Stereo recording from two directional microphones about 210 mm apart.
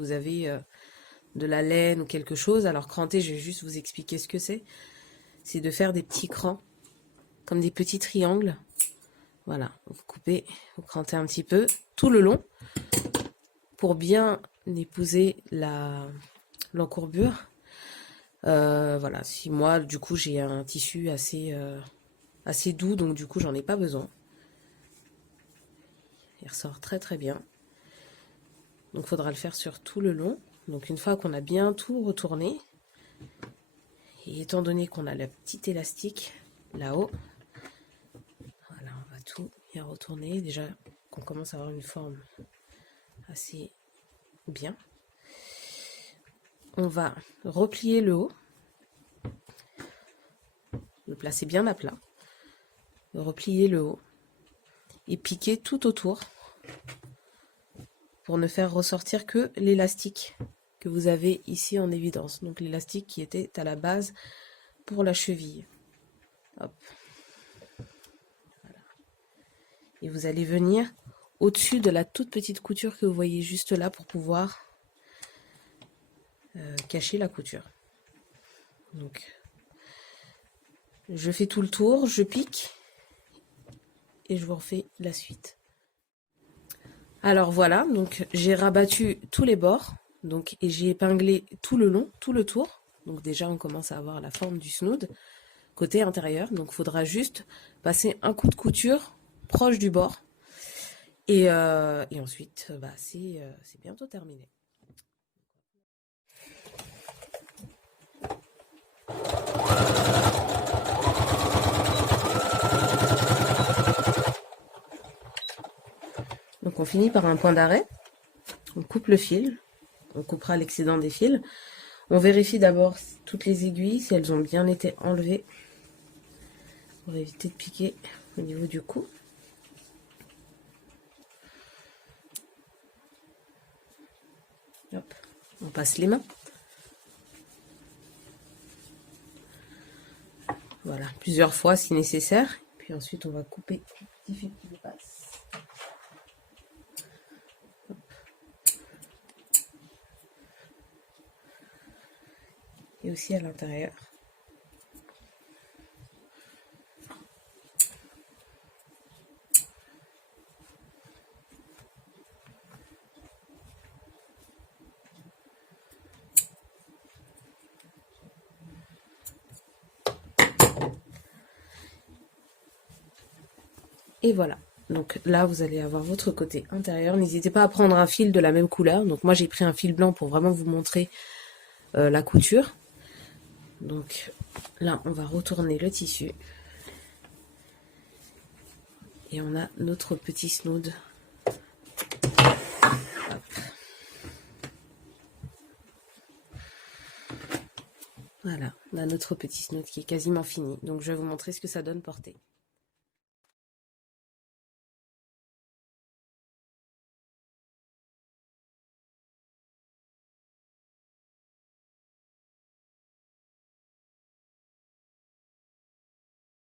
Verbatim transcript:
vous avez euh, de la laine ou quelque chose. Alors cranter, je vais juste vous expliquer ce que c'est. C'est de faire des petits crans, comme des petits triangles. Voilà, vous coupez, vous crantez un petit peu, tout le long, pour bien épouser la l'encourbure. Euh, voilà, si moi, du coup, j'ai un tissu assez, euh, assez doux, donc du coup, j'en ai pas besoin. Il ressort très très bien. Donc, il faudra le faire sur tout le long. Donc, une fois qu'on a bien tout retourné, et étant donné qu'on a la petite élastique là-haut, voilà, on va tout bien retourner. Déjà, qu'on commence à avoir une forme assez bien. On va replier le haut, le placer bien à plat, replier le haut et piquer tout autour pour ne faire ressortir que l'élastique que vous avez ici en évidence, donc l'élastique qui était à la base pour la cheville. Hop. Voilà. Et vous allez venir au-dessus de la toute petite couture que vous voyez juste là pour pouvoir euh, cacher la couture. Donc je fais tout le tour, je pique et je vous refais la suite. Alors voilà, donc j'ai rabattu tous les bords, donc et j'ai épinglé tout le long, tout le tour. Donc déjà on commence à avoir la forme du snood côté intérieur. Donc il faudra juste passer un coup de couture proche du bord et, euh, et ensuite bah, c'est euh, c'est bientôt terminé. Donc on finit par un point d'arrêt, on coupe le fil, on coupera l'excédent des fils. On vérifie d'abord toutes les aiguilles, si elles ont bien été enlevées, pour éviter de piquer au niveau du cou. Hop, on passe les mains. Voilà, plusieurs fois si nécessaire. Puis ensuite on va couper le petit fil qui dépasse. Et aussi à l'intérieur. Et voilà. Donc là, vous allez avoir votre côté intérieur. N'hésitez pas à prendre un fil de la même couleur. Donc moi, j'ai pris un fil blanc pour vraiment vous montrer euh, la couture. Donc là, on va retourner le tissu. Et on a notre petit snood. Hop. Voilà, on a notre petit snood qui est quasiment fini. Donc je vais vous montrer ce que ça donne porté.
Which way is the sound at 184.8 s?
50° left (ahead or behind).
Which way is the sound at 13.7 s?
50° left (ahead or behind).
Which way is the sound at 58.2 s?
50° left (ahead or behind).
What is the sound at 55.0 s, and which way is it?
Speech, 55° left (ahead or behind).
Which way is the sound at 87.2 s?
50° left (ahead or behind).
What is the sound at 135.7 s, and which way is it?
Speech, 50° left (ahead or behind).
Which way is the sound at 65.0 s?
50° left (ahead or behind).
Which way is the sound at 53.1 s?
50° left (ahead or behind).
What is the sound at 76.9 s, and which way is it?
Speech, 50° left (ahead or behind).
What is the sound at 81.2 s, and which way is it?
Speech, 50° left (ahead or behind).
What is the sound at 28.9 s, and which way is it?
Speech, 50° left (ahead or behind).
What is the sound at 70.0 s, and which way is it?
Speech, 50° left (ahead or behind).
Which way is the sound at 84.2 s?
50° left (ahead or behind).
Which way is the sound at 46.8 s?
50° left (ahead or behind).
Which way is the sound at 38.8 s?
50° left (ahead or behind).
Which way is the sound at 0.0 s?
50° left (ahead or behind).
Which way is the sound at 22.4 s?
50° left (ahead or behind).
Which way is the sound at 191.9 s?
15° left (ahead or behind).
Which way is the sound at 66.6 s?
50° left (ahead or behind).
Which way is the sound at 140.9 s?
50° left (ahead or behind).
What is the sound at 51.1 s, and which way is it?
Speech, 50° left (ahead or behind).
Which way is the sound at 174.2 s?
50° left (ahead or behind).